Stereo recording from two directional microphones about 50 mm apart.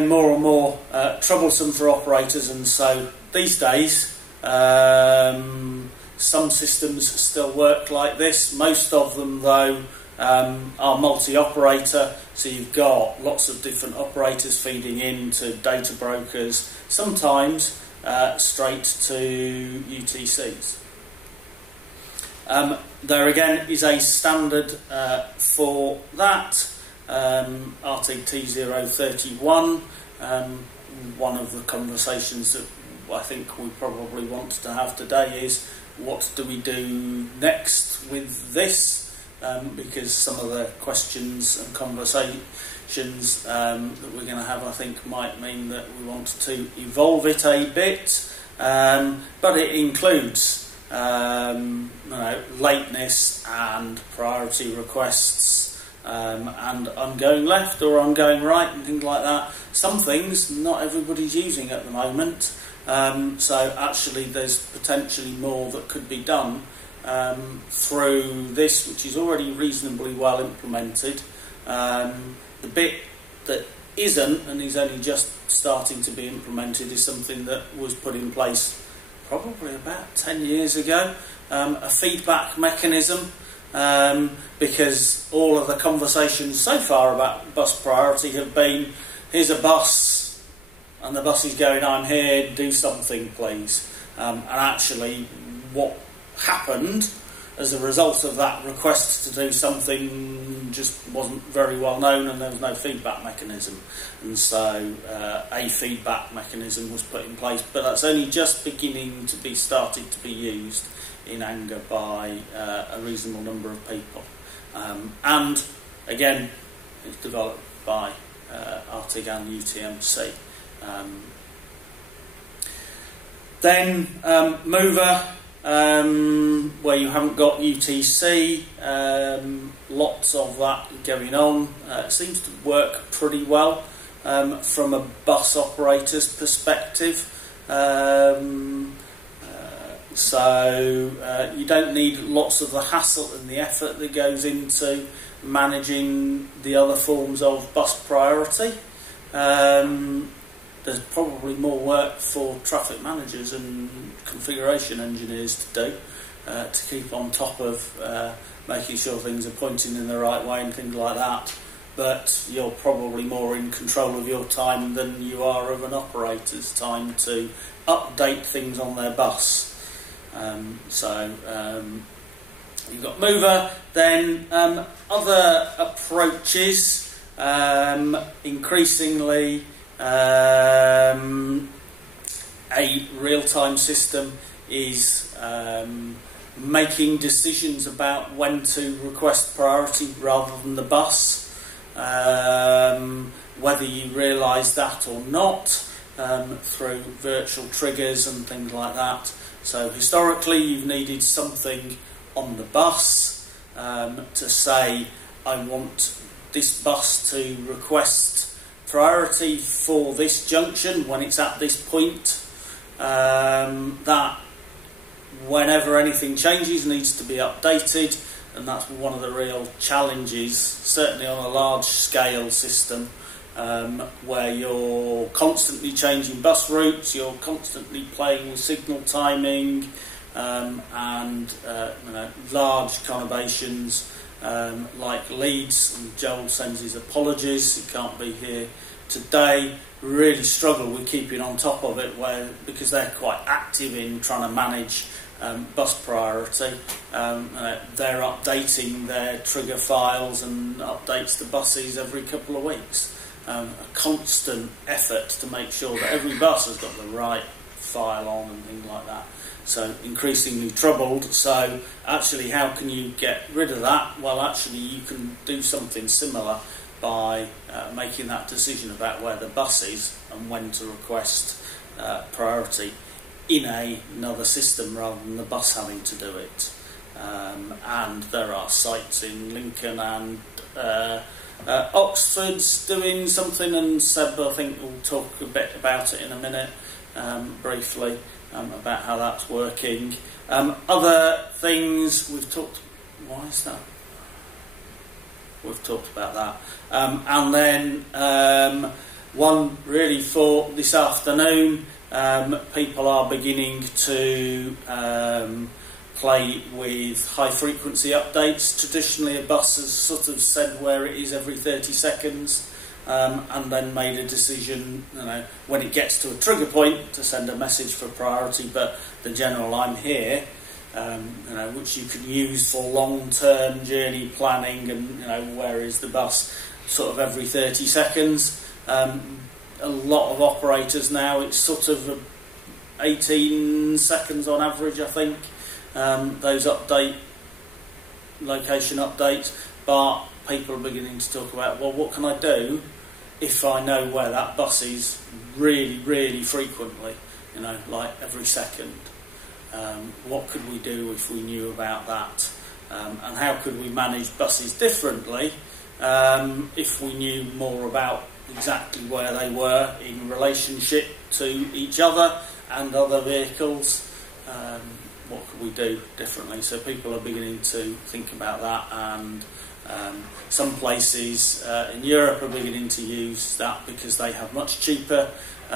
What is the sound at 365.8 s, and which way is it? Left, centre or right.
Speech, right.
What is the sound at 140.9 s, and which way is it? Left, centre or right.
Speech, right.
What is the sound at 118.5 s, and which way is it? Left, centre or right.
Speech, right.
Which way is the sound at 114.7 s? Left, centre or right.
Right.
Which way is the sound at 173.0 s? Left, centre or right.
Right.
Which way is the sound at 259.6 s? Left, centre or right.
Right.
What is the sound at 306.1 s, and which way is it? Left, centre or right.
A man's voice, right.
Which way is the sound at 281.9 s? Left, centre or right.
Right.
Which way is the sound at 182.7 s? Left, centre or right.
Right.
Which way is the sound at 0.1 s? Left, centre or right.
Right.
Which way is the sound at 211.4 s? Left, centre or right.
Right.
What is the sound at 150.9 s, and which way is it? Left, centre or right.
Speech, right.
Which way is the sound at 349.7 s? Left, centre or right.
Right.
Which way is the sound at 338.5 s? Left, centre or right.
Right.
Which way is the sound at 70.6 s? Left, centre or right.
Right.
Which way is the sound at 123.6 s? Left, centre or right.
Right.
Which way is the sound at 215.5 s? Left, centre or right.
Right.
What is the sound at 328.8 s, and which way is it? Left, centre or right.
A man's voice, right.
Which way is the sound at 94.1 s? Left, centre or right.
Right.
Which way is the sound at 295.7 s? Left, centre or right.
Right.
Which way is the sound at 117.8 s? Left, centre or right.
Right.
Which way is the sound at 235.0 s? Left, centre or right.
Right.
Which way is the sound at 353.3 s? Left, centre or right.
Right.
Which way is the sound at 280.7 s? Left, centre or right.
Right.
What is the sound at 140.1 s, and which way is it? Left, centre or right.
A man's voice, right.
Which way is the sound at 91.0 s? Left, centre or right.
Right.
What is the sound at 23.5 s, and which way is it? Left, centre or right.
A man's voice, right.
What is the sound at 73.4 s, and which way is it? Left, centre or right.
A man's voice, right.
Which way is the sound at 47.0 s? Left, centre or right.
Right.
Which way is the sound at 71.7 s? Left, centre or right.
Right.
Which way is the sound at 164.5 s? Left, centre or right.
Right.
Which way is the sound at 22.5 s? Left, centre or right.
Right.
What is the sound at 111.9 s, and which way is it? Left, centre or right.
A man's voice, right.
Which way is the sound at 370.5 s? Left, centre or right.
Right.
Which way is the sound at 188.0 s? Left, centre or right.
Right.